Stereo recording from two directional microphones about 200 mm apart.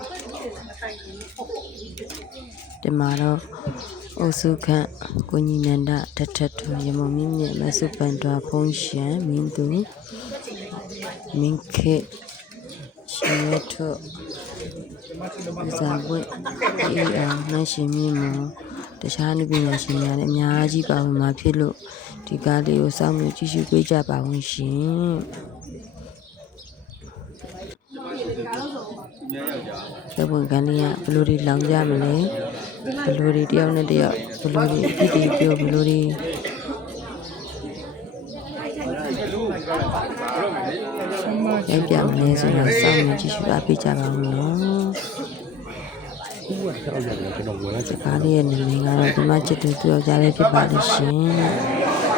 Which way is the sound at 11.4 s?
40° left (ahead or behind).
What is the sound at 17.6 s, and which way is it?
Speech, 35° left (ahead or behind).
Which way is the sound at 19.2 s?
35° left (ahead or behind).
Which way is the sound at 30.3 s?
40° left (ahead or behind).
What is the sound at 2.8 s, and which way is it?
Speech, 40° left (ahead or behind).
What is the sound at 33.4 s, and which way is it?
Speech, 40° left (ahead or behind).